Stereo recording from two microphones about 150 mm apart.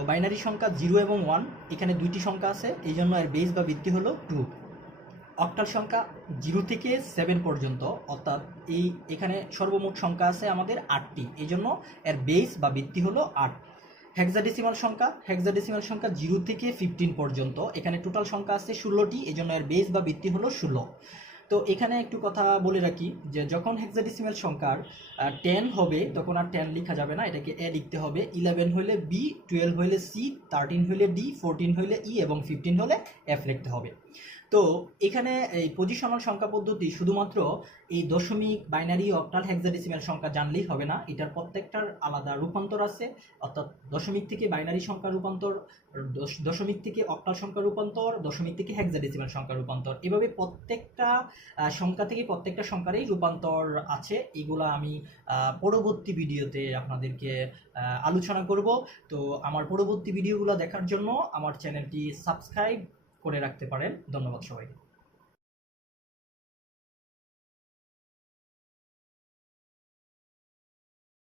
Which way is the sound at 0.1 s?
60° right (ahead or behind).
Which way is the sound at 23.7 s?
50° right (ahead or behind).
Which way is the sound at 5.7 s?
50° right (ahead or behind).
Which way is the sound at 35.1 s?
60° right (ahead or behind).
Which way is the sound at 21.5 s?
55° right (ahead or behind).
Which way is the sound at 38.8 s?
60° right (ahead or behind).